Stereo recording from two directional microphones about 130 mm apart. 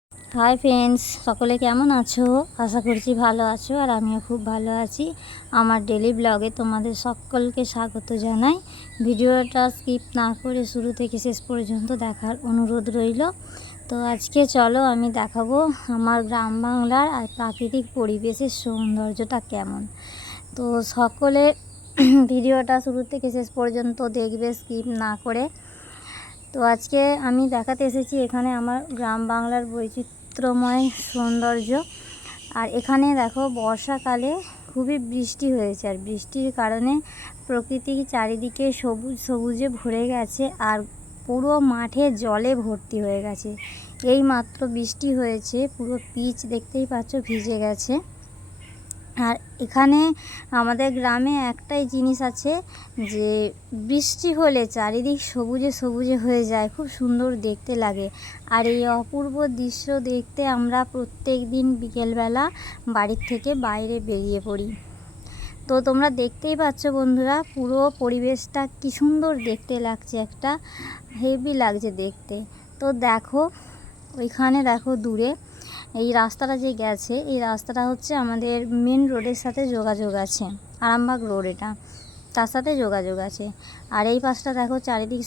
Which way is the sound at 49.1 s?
25° left (ahead or behind).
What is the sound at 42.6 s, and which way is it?
A woman's voice, 20° left (ahead or behind).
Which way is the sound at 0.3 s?
50° left (ahead or behind).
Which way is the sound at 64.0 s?
25° left (ahead or behind).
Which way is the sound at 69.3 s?
30° left (ahead or behind).